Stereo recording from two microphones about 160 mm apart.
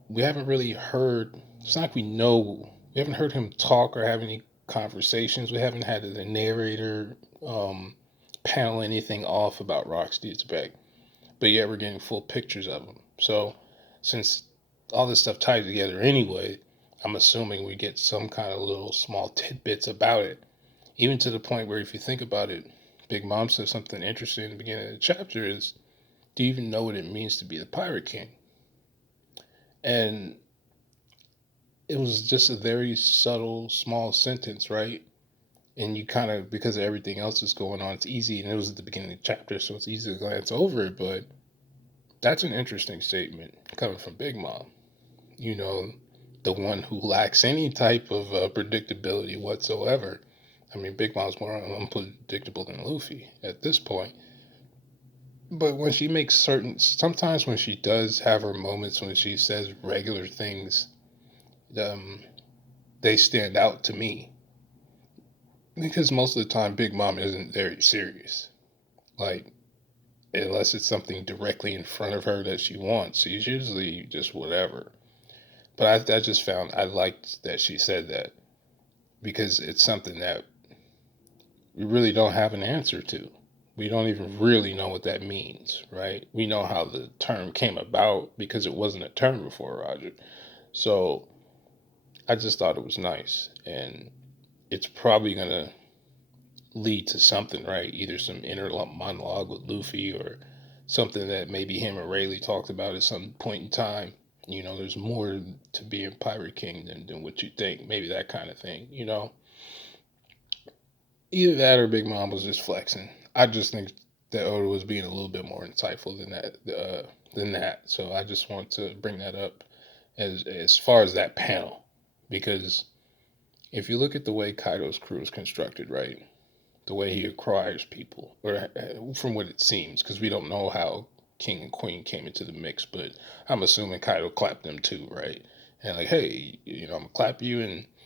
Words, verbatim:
we haven't really heard, it's not like we know, we haven't heard him talk or have any conversations. We haven't had the narrator um, panel anything off about Rocksteady's back. But yeah, we're getting full pictures of him. So since all this stuff ties together anyway, I'm assuming we get some kind of little small tidbits about it. Even to the point where if you think about it, Big Mom says something interesting in the beginning of the chapter is, do you even know what it means to be the Pirate King? And it was just a very subtle, small sentence, right? And you kind of, because of everything else that's going on, it's easy, and it was at the beginning of the chapter, so it's easy to glance over it, but that's an interesting statement coming from Big Mom. You know, the one who lacks any type of uh, predictability whatsoever. I mean, Big Mom's more unpredictable than Luffy at this point. But when she makes certain, sometimes when she does have her moments when she says regular things, um, they stand out to me. Because most of the time, Big Mom isn't very serious. Like, unless it's something directly in front of her that she wants. She's usually just whatever. But I, I just found, I liked that she said that. Because it's something that we really don't have an answer to. We don't even really know what that means, right? We know how the term came about because it wasn't a term before, Roger. So I just thought it was nice. And it's probably going to lead to something, right? Either some inner monologue with Luffy or something that maybe him and Rayleigh talked about at some point in time. You know, there's more to being Pirate King than, than what you think. Maybe that kind of thing, you know? Either that or Big Mom was just flexing. I just think that Oda was being a little bit more insightful than that. Uh, than that. So I just want to bring that up as as far as that panel. Because if you look at the way Kaido's crew is constructed, right? The way he acquires people, or from what it seems, because we don't know how King and Queen came into the mix, but I'm assuming Kaido clapped them too, right? And like, hey, you know, I'm gonna clap you, and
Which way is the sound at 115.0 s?
15° right (ahead or behind).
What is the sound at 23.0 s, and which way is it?
Speech, 15° right (ahead or behind).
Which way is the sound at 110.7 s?
10° right (ahead or behind).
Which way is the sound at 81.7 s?
15° right (ahead or behind).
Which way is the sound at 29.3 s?
15° right (ahead or behind).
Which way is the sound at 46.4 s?
15° right (ahead or behind).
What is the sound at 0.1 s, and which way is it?
Speech, 15° right (ahead or behind).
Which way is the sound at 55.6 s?
15° right (ahead or behind).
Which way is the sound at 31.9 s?
15° right (ahead or behind).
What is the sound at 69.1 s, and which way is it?
Speech, 15° right (ahead or behind).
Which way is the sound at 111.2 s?
15° right (ahead or behind).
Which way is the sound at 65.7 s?
15° right (ahead or behind).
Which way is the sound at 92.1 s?
15° right (ahead or behind).